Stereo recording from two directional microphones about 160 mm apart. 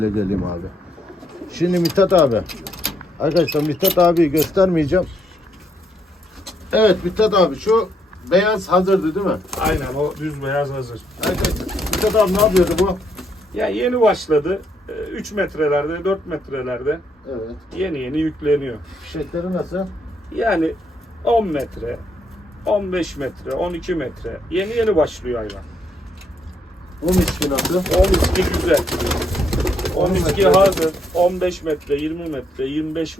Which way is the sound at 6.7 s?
5° right (ahead or behind).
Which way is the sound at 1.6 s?
Centre (ahead or behind).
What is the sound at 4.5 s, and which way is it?
Speech, 20° right (ahead or behind).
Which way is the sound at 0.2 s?
15° right (ahead or behind).